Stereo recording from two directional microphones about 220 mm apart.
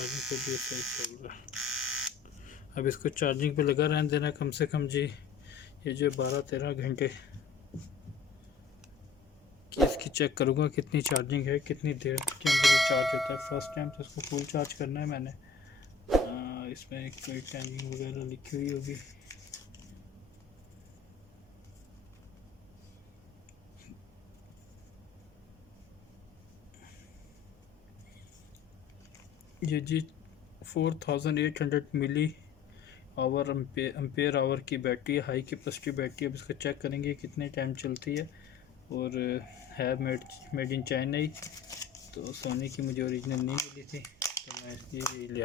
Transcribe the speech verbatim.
Charging पे भी सही चल रहा है। अब इसको चार्जिंग पे लगा रहने देना कम से कम जी, ये जो बारह तेरह घंटे कि इसकी चेक करूँगा कितनी चार्जिंग है, कितनी देर के अंदर चार्ज होता है। फर्स्ट टाइम तो इसको फुल चार्ज करना है मैंने। आ, इसमें कोई टाइमिंग वगैरह लिखी हुई होगी, ये जी four thousand eight hundred milli our ampere our की बैटरी, हाई कैपेसिटी बैटरी। अब इसका चेक करेंगे कितने टाइम चलती है, और है मेड मेड इन चाइना ही, तो सोनी की मुझे ओरिजिनल नहीं मिली थी, तो मैं इसलिए ले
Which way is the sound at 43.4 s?
15° left (ahead or behind).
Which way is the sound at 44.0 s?
15° left (ahead or behind).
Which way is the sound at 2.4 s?
35° left (ahead or behind).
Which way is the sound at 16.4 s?
45° left (ahead or behind).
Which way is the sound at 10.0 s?
50° left (ahead or behind).